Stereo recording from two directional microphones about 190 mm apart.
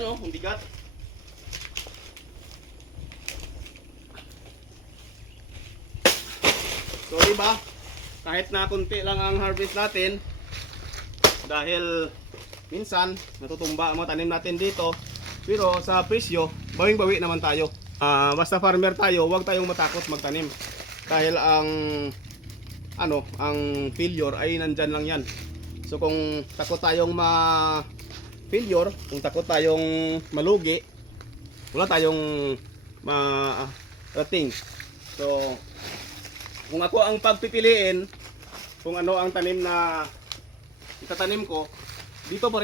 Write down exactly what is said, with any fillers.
Ano, ang bigat. So diba, kahit na kunti lang ang harvest natin, dahil minsan natutumba ang mga tanim natin dito, pero sa presyo, bawing-bawi naman tayo. Uh, basta farmer tayo, huwag tayong matakot magtanim. Dahil ang ano, ang failure ay nandyan lang yan. So kung takot tayong ma-failure, kung takot tayong malugi, wala tayong ma-rating. So kung ako ang pagpipiliin kung ano ang tanim na itatanim ko, dito pa rin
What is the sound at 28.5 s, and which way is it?
Speech, 15° left (ahead or behind).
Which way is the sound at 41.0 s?
15° left (ahead or behind).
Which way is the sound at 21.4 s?
15° left (ahead or behind).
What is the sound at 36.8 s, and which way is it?
Speech, 15° left (ahead or behind).